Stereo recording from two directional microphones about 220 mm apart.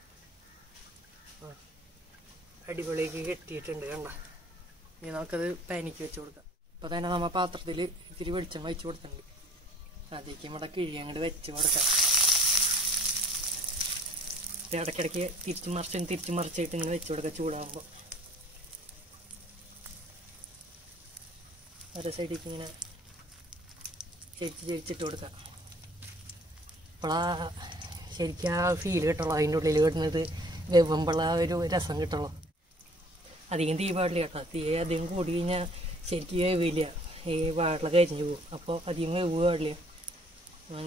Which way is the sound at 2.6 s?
10° right (ahead or behind).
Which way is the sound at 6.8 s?
20° right (ahead or behind).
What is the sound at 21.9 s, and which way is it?
Speech, 25° right (ahead or behind).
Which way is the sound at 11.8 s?
Centre (ahead or behind).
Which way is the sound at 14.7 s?
30° right (ahead or behind).